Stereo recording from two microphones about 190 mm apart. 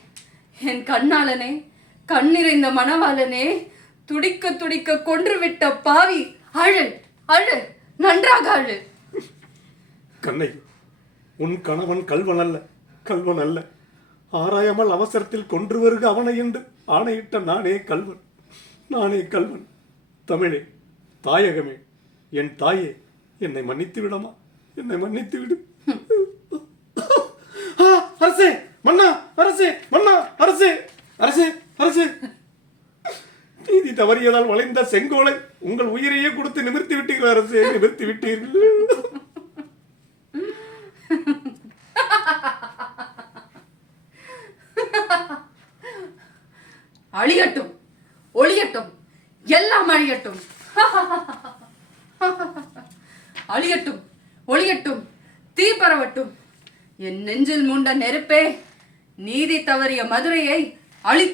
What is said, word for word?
என் கண்ணாளனே, கண்ணிறைந்த மணவாளனே, துடிக்க துடிக்க கொன்று விட்ட பாவி, அழு அழு, நன்றாக அழு. கண்ணை, உன் கணவன் கல்வன் அல்ல, கல்வன் அல்ல. ஆராயாமல் அவசரத்தில் கொன்று வருக அவனை என்று ஆணையிட்ட நானே கல்வன், நானே கல்வன். தமிழே, தாயகமே, என் தாயே, என்னை மன்னித்து விடமா, என்னை மன்னித்து விடு. அரசே, மன்னா, அரசே, மன்னா, அரசே, அரசே, அரசே. நீதி தவறியதால் வளைந்த செங்கோலை உங்கள் உயிரையே கொடுத்து நிமிர்த்தி விட்டீர்கள் அரசே, நிமிர்த்தி விட்டீர்கள். அழியட்டும், ஒளியட்டும், எல்லாம் அழியட்டும். அழியட்டும், ஒளியட்டும், தீ பரவட்டும். என் நெஞ்சில் மூண்ட நெருப்பே, நீதி தவறிய மதுரையை அழி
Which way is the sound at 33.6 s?
60° left (ahead or behind).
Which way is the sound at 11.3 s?
60° left (ahead or behind).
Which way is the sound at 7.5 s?
5° left (ahead or behind).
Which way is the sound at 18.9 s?
60° left (ahead or behind).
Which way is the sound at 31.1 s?
55° left (ahead or behind).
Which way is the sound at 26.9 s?
60° left (ahead or behind).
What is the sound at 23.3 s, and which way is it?
Speech, 65° left (ahead or behind).